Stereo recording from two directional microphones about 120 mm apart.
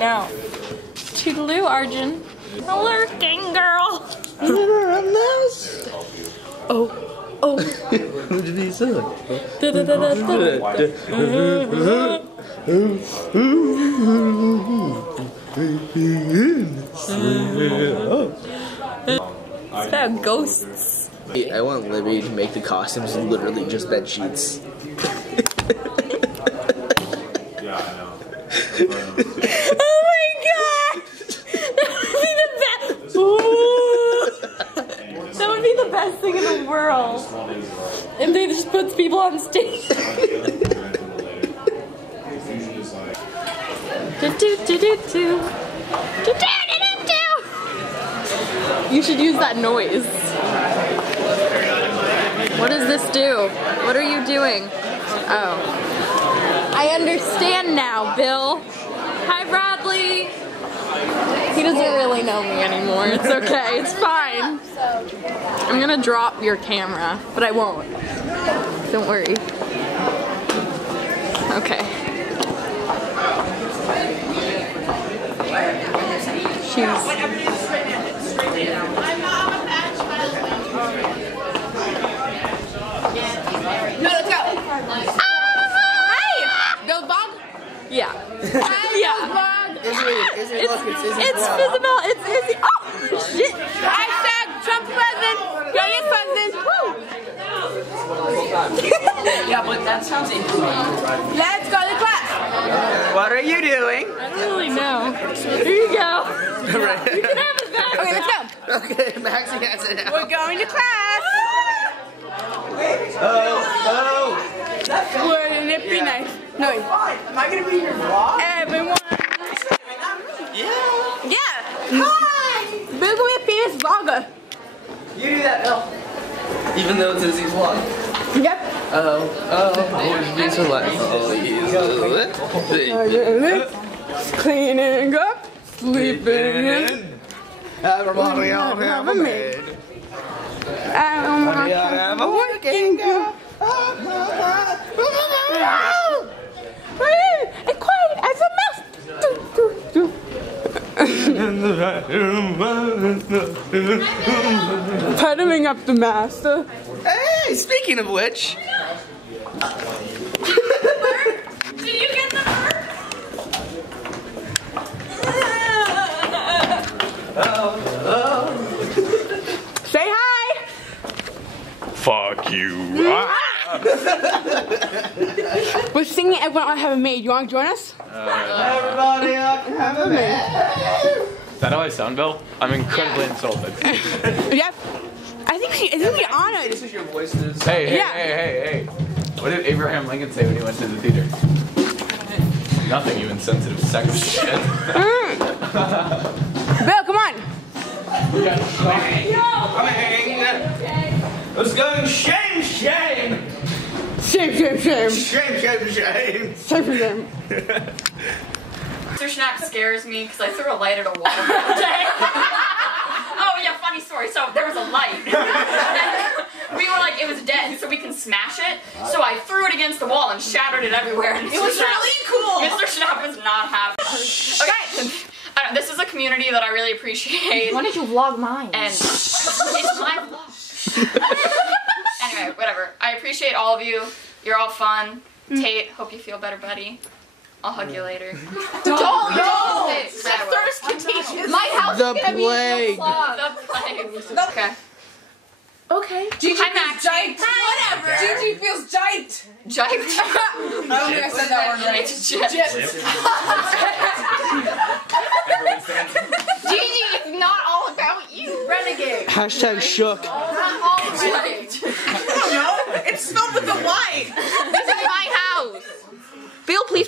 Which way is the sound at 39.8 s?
40° left (ahead or behind).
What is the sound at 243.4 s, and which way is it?
Speech, centre (ahead or behind).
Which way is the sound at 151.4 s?
Centre (ahead or behind).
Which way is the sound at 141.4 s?
25° left (ahead or behind).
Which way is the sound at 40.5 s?
40° left (ahead or behind).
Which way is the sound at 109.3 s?
35° right (ahead or behind).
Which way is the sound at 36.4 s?
40° left (ahead or behind).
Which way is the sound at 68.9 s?
35° right (ahead or behind).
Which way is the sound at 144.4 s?
40° left (ahead or behind).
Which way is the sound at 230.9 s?
15° left (ahead or behind).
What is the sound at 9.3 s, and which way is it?
A man's voice, 50° left (ahead or behind).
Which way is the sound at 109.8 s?
20° right (ahead or behind).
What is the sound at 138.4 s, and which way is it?
Speech, 25° left (ahead or behind).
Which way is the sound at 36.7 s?
15° left (ahead or behind).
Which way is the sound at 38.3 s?
10° left (ahead or behind).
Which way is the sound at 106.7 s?
20° right (ahead or behind).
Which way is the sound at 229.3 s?
35° left (ahead or behind).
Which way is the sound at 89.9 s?
10° left (ahead or behind).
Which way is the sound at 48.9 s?
Centre (ahead or behind).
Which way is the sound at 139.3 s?
20° left (ahead or behind).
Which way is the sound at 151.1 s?
10° right (ahead or behind).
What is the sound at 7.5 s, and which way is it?
Speech, 40° left (ahead or behind).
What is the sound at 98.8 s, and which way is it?
Speech, 5° left (ahead or behind).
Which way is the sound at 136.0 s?
25° left (ahead or behind).